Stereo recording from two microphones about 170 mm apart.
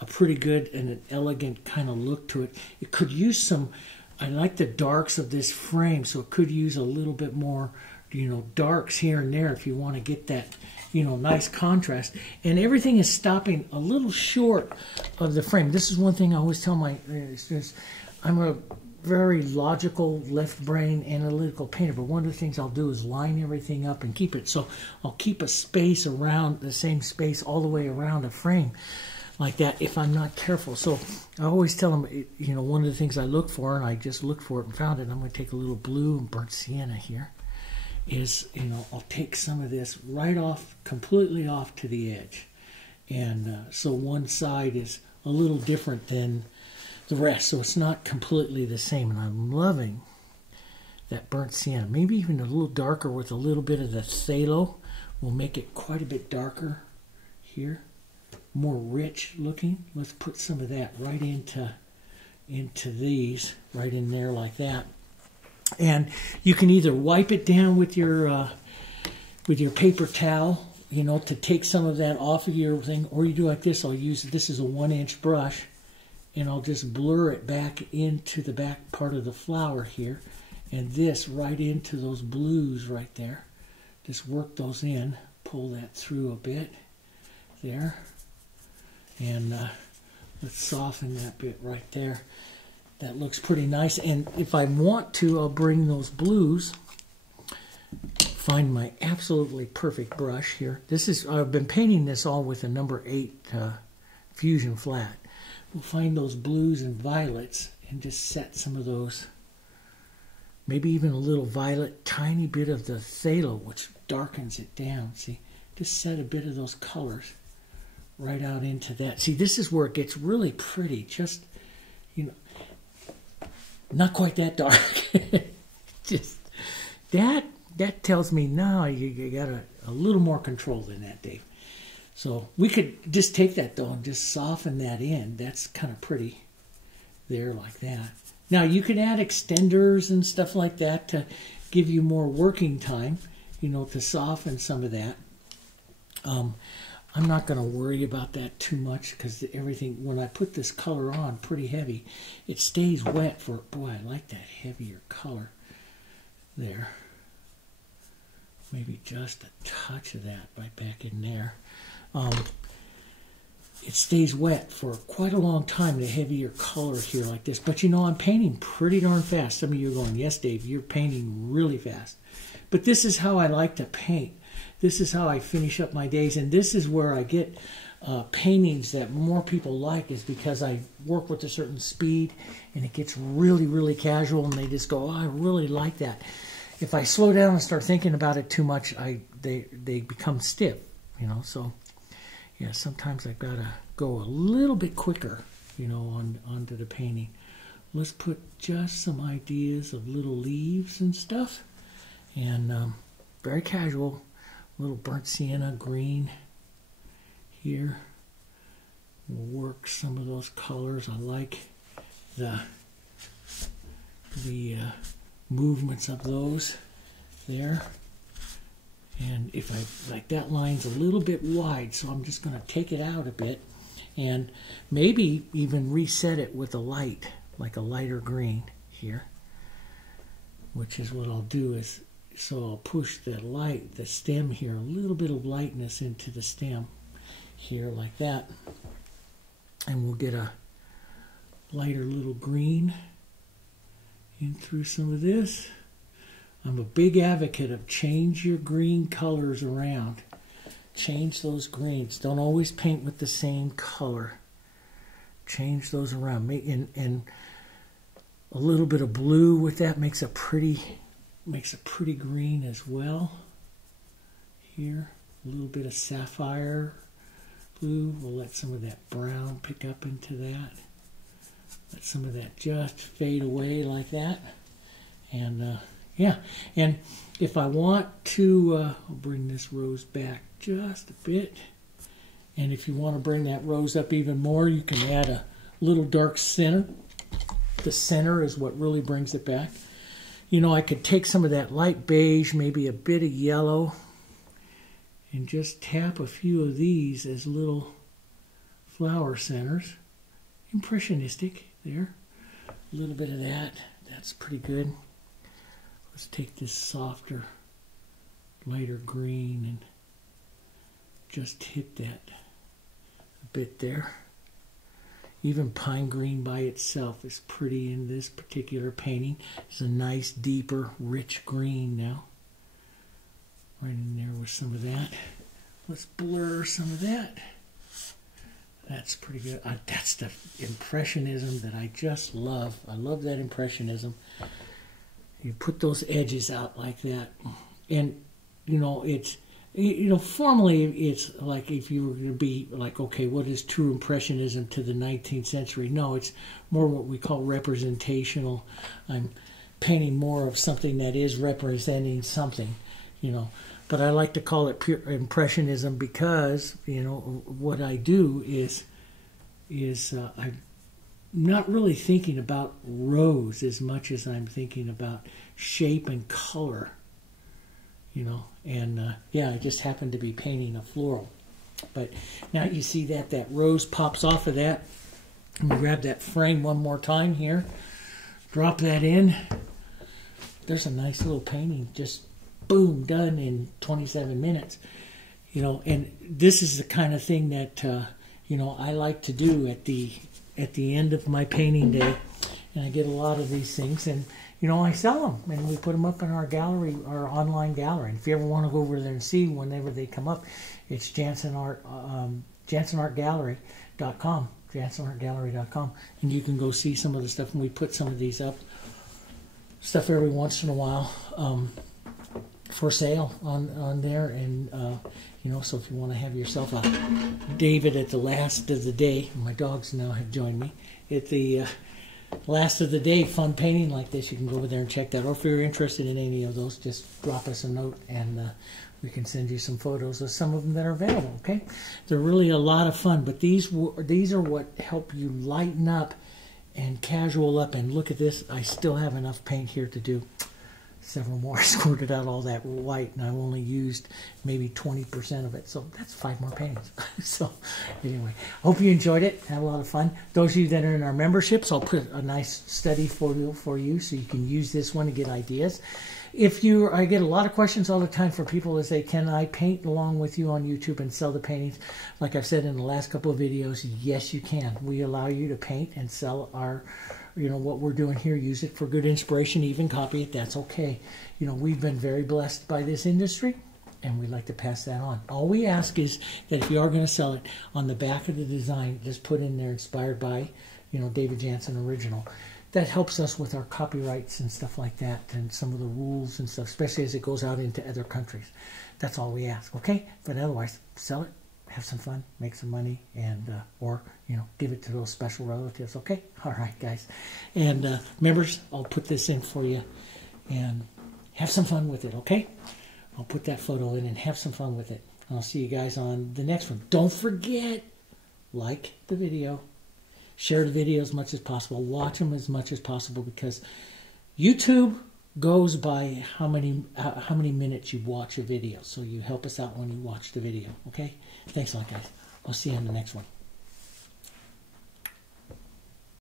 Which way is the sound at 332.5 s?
25° left (ahead or behind).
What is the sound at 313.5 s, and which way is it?
Speech, 25° left (ahead or behind).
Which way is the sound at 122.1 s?
40° left (ahead or behind).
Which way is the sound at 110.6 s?
25° left (ahead or behind).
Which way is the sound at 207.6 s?
45° left (ahead or behind).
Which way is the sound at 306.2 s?
25° left (ahead or behind).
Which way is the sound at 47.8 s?
35° left (ahead or behind).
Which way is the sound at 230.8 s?
30° left (ahead or behind).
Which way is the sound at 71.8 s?
30° left (ahead or behind).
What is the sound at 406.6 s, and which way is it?
Speech, 40° left (ahead or behind).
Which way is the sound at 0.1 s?
45° left (ahead or behind).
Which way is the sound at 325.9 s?
60° left (ahead or behind).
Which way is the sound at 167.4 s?
40° left (ahead or behind).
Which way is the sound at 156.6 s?
40° left (ahead or behind).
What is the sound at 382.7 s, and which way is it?
Speech, 40° left (ahead or behind).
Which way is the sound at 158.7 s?
40° left (ahead or behind).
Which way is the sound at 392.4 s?
30° left (ahead or behind).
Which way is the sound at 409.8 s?
30° left (ahead or behind).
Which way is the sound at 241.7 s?
40° left (ahead or behind).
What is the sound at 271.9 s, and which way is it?
Speech, 40° left (ahead or behind).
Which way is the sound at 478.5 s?
30° left (ahead or behind).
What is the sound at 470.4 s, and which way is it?
Speech, 25° left (ahead or behind).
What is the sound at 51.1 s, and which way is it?
Speech, 25° left (ahead or behind).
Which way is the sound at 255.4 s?
15° left (ahead or behind).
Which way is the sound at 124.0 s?
30° left (ahead or behind).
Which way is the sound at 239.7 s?
20° left (ahead or behind).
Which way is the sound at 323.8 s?
40° left (ahead or behind).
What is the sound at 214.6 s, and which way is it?
Speech, 40° left (ahead or behind).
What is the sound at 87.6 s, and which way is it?
Speech, 40° left (ahead or behind).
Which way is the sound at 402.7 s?
15° left (ahead or behind).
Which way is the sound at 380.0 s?
30° left (ahead or behind).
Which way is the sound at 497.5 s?
30° left (ahead or behind).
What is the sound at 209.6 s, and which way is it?
Speech, 40° left (ahead or behind).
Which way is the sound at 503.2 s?
45° left (ahead or behind).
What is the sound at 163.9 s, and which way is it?
Speech, 35° left (ahead or behind).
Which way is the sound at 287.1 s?
30° left (ahead or behind).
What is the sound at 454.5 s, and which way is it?
Speech, 20° left (ahead or behind).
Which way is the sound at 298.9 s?
50° left (ahead or behind).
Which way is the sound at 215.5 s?
40° left (ahead or behind).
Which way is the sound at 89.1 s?
40° left (ahead or behind).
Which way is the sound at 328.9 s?
50° left (ahead or behind).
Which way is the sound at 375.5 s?
55° left (ahead or behind).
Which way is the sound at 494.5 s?
15° left (ahead or behind).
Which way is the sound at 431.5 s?
20° left (ahead or behind).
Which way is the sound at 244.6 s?
45° left (ahead or behind).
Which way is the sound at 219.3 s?
40° left (ahead or behind).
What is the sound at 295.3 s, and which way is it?
Speech, 45° left (ahead or behind).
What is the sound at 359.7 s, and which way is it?
Speech, 45° left (ahead or behind).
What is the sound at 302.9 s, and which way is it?
Speech, 30° left (ahead or behind).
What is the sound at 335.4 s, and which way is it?
Speech, 20° left (ahead or behind).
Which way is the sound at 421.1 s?
45° left (ahead or behind).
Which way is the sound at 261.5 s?
40° left (ahead or behind).